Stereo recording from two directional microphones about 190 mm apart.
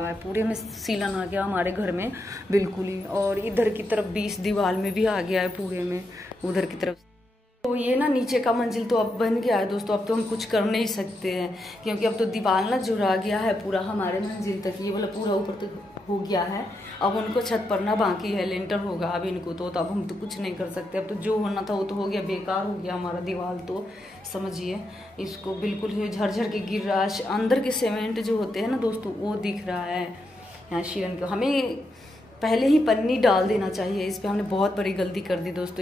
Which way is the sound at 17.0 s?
Centre (ahead or behind).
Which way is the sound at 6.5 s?
Centre (ahead or behind).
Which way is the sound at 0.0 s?
10° right (ahead or behind).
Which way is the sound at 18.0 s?
Centre (ahead or behind).